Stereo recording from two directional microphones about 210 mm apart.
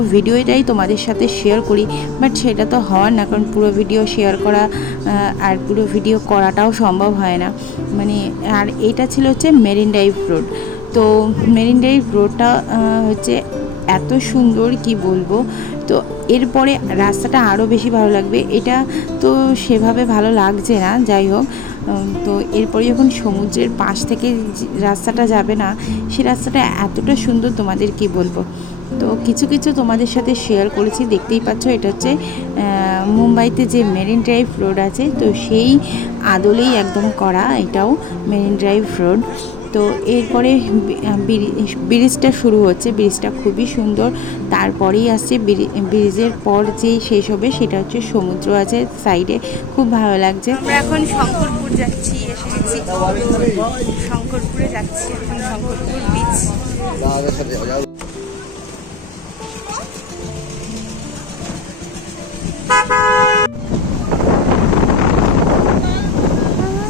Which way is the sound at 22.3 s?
40° left (ahead or behind).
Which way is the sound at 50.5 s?
Centre (ahead or behind).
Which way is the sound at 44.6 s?
40° left (ahead or behind).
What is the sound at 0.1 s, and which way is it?
A woman's voice, 45° left (ahead or behind).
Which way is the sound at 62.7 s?
15° right (ahead or behind).